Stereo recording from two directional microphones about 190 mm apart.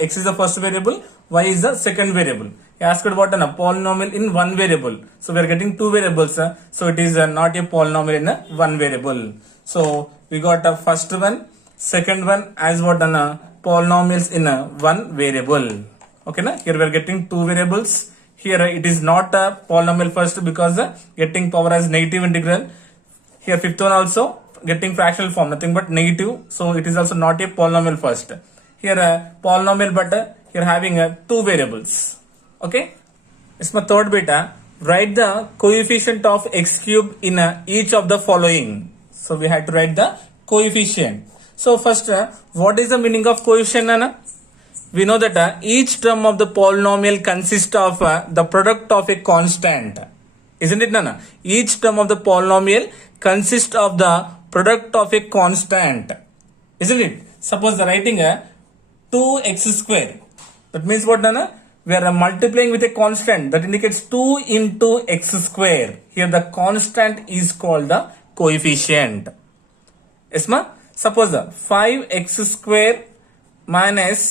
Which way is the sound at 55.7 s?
25° left (ahead or behind).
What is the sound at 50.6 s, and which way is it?
Speech, 10° left (ahead or behind).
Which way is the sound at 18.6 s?
10° left (ahead or behind).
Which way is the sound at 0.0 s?
20° left (ahead or behind).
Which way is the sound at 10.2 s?
20° left (ahead or behind).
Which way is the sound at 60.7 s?
15° left (ahead or behind).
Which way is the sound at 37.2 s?
10° left (ahead or behind).